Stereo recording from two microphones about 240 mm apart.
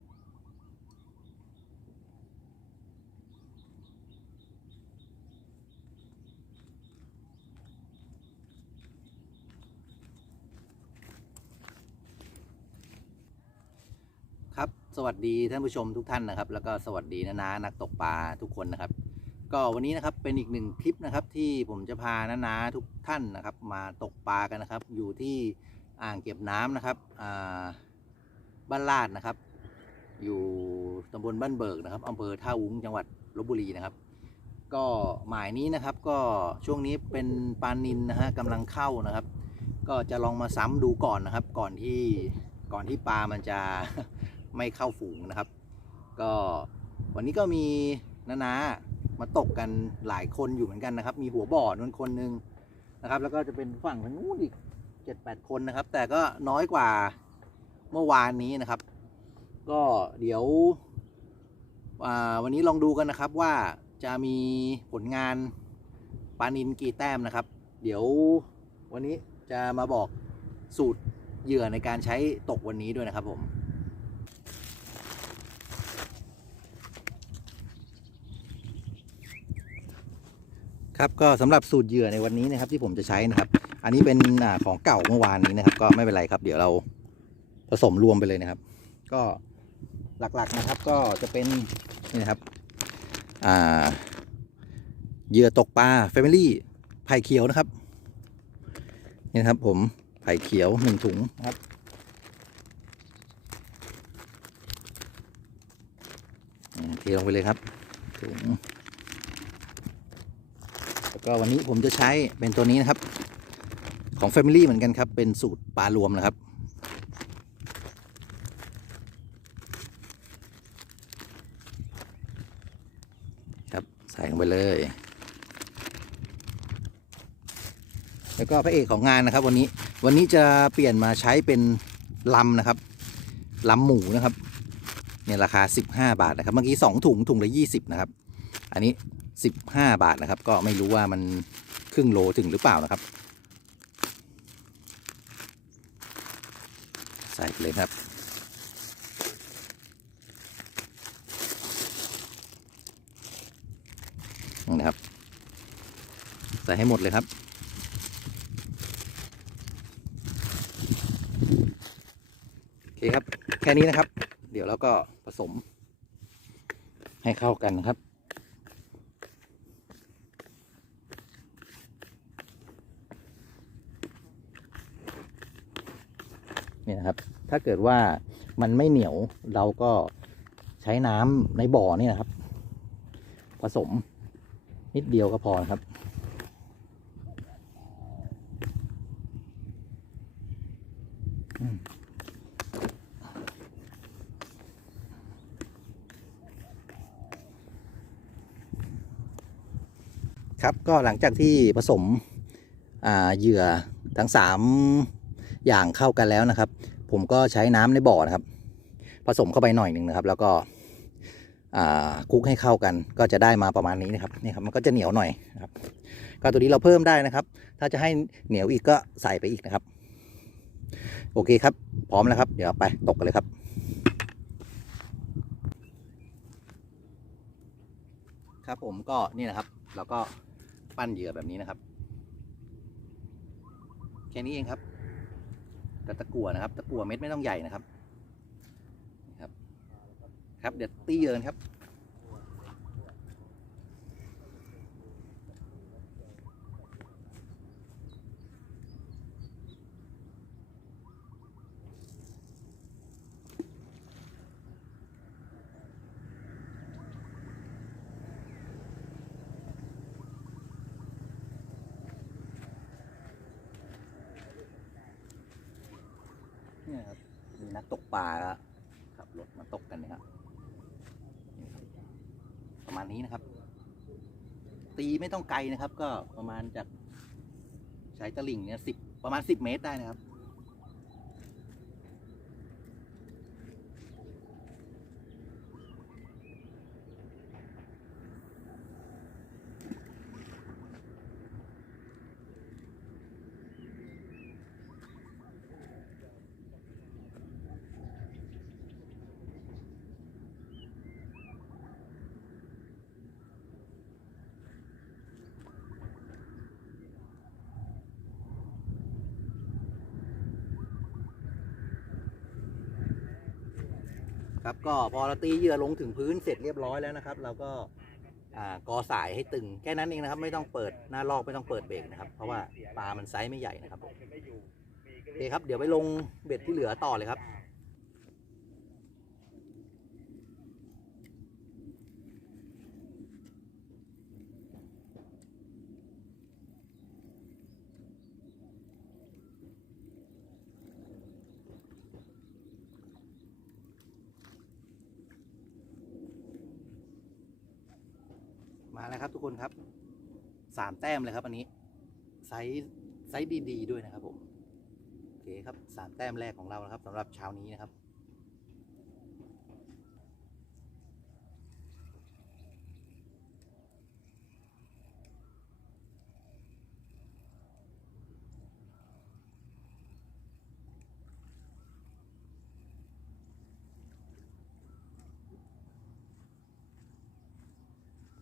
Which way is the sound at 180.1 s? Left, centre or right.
Centre.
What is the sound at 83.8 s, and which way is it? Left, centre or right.
Speech, left.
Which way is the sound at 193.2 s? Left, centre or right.
Centre.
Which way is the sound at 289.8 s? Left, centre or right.
Right.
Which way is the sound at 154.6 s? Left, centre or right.
Left.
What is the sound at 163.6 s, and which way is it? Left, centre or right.
Speech, left.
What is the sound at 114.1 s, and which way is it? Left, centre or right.
Speech, left.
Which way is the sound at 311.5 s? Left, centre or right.
Right.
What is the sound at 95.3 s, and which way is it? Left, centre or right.
Speech, left.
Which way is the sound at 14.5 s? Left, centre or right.
Centre.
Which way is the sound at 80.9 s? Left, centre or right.
Left.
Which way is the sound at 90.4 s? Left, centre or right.
Centre.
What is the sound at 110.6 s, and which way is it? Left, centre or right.
Crumpling, centre.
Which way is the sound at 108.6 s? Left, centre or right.
Centre.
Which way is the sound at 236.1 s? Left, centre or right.
Centre.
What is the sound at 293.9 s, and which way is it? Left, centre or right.
Bird, right.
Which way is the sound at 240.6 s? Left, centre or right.
Centre.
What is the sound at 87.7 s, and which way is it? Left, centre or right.
Speech, left.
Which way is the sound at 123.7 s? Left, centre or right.
Left.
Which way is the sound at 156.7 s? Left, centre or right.
Left.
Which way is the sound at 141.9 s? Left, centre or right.
Left.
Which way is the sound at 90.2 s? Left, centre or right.
Left.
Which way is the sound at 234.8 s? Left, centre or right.
Right.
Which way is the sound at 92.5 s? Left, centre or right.
Centre.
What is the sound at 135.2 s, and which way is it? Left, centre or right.
Speech, left.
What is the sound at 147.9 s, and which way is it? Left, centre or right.
Crumpling, centre.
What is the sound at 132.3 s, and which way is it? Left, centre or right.
Speech, left.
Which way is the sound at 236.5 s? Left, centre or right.
Centre.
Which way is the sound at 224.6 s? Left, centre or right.
Centre.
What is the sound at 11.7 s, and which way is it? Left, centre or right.
Walk, centre.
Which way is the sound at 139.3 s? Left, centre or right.
Left.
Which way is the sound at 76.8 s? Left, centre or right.
Centre.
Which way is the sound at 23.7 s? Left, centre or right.
Centre.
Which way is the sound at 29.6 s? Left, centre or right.
Right.